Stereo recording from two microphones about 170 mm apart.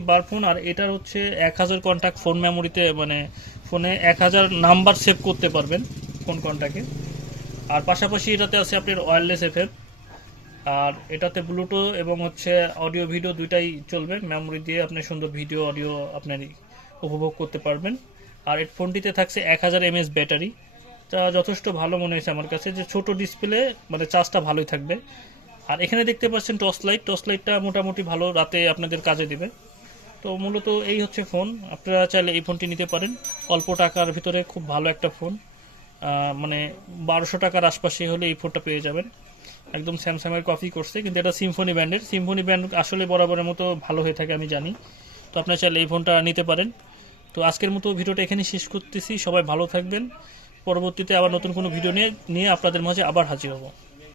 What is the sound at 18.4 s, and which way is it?
A man's voice, 60° right (ahead or behind).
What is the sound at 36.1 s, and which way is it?
Speech, 50° right (ahead or behind).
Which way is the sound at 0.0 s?
60° right (ahead or behind).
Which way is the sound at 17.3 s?
60° right (ahead or behind).